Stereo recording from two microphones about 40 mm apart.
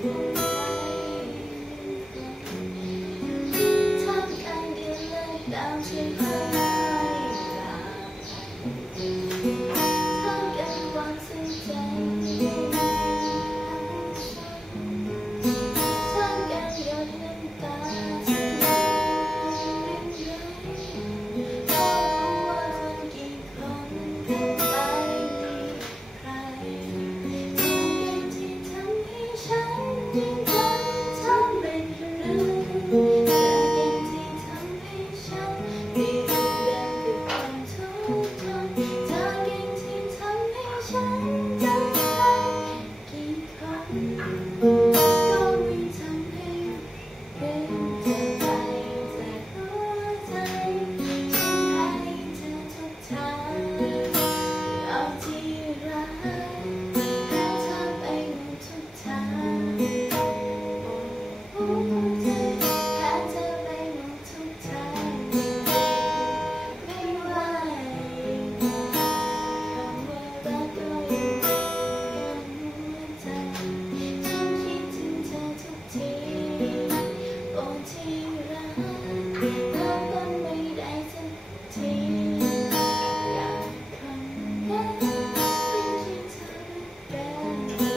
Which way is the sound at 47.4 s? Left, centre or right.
Centre.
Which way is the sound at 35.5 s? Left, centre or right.
Centre.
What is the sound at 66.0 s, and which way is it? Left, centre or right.
Music, centre.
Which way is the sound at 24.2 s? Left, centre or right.
Centre.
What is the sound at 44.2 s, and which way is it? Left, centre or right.
Music, centre.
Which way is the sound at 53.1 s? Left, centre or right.
Centre.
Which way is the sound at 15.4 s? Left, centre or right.
Centre.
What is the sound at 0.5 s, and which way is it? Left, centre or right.
Music, centre.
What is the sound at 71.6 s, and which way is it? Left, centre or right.
Music, left.